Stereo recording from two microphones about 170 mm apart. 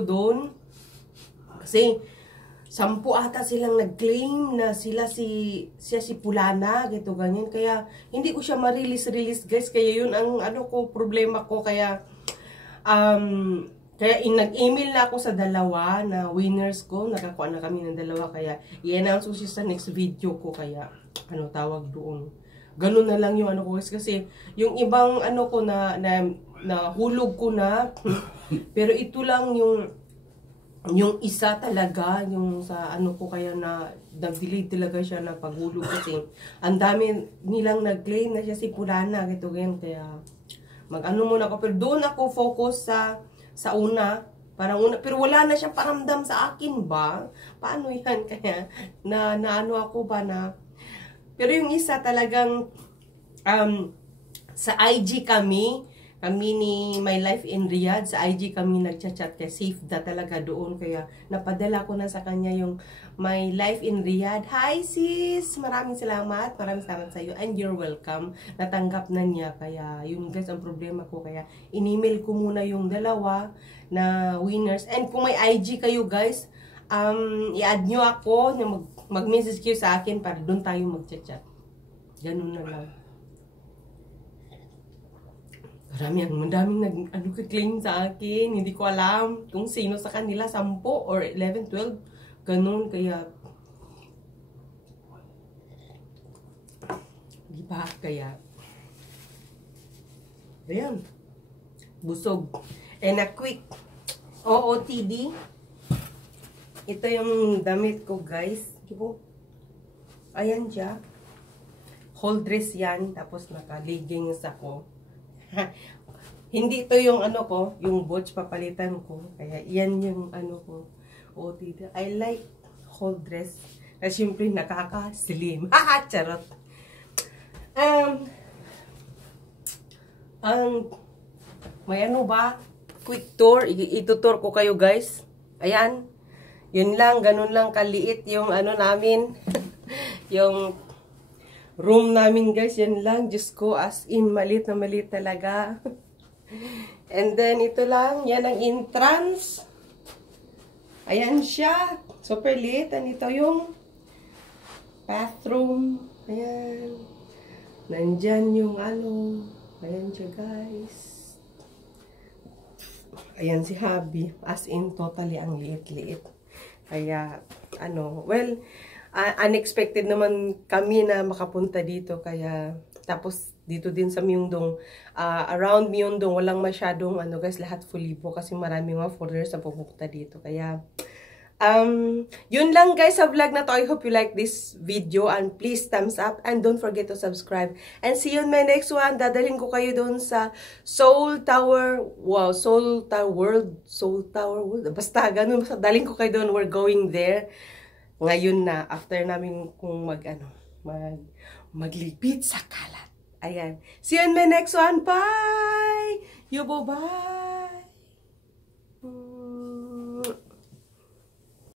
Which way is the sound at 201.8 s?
15° right (ahead or behind).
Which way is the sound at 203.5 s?
5° right (ahead or behind).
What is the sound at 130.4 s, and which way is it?
Speech, 30° left (ahead or behind).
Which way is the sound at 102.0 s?
25° left (ahead or behind).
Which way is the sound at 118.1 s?
15° left (ahead or behind).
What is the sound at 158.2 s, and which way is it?
A woman's voice, 50° right (ahead or behind).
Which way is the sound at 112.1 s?
10° left (ahead or behind).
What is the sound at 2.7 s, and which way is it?
Speech, 25° left (ahead or behind).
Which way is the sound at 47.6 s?
25° left (ahead or behind).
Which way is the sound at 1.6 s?
25° left (ahead or behind).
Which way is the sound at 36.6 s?
25° left (ahead or behind).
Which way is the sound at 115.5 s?
25° left (ahead or behind).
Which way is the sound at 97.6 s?
25° left (ahead or behind).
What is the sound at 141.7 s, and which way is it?
Speech, 35° right (ahead or behind).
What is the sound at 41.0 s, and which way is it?
Speech, 25° left (ahead or behind).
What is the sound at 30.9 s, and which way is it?
Speech, 25° left (ahead or behind).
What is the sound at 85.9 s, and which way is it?
Speech, 25° left (ahead or behind).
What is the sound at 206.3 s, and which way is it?
Female singing, 25° right (ahead or behind).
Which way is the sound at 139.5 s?
25° right (ahead or behind).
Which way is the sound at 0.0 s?
25° left (ahead or behind).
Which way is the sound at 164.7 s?
35° right (ahead or behind).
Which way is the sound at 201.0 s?
Centre (ahead or behind).